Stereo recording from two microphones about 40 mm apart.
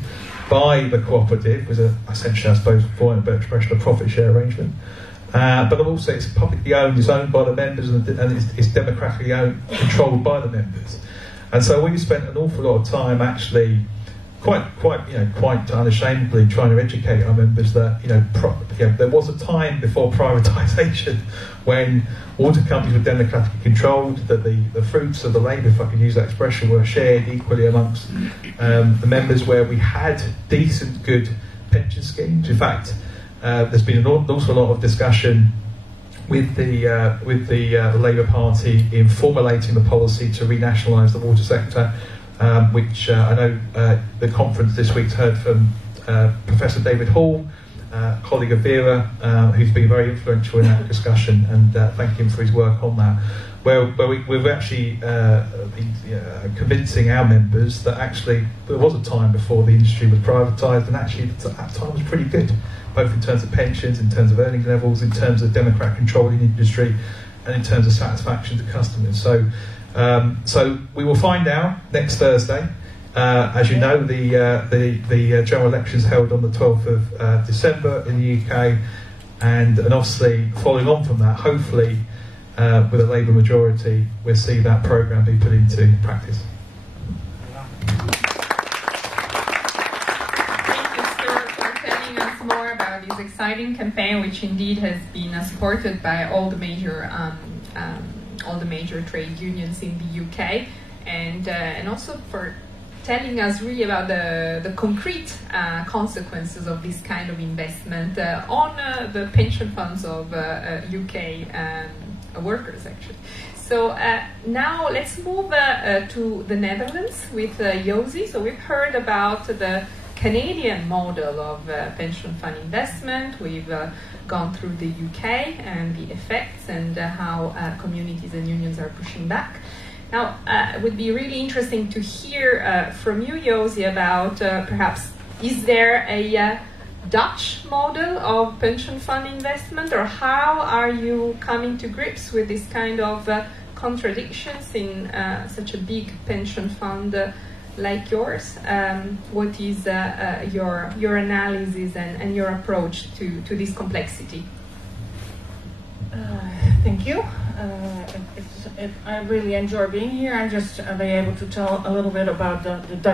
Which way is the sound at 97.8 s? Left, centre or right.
Centre.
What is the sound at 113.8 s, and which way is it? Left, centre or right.
Speech, centre.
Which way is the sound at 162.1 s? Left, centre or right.
Centre.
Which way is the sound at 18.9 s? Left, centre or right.
Centre.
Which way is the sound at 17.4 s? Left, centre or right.
Centre.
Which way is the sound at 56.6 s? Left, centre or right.
Centre.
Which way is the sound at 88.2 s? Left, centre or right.
Centre.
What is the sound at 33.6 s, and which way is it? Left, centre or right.
Speech, centre.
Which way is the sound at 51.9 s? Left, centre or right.
Centre.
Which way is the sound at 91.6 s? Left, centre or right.
Left.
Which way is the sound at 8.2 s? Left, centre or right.
Centre.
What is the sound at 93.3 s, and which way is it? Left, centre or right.
Speech, centre.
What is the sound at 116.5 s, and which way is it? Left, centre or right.
Speech, centre.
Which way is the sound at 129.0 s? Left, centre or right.
Centre.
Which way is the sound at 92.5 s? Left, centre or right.
Left.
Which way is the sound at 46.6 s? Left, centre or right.
Centre.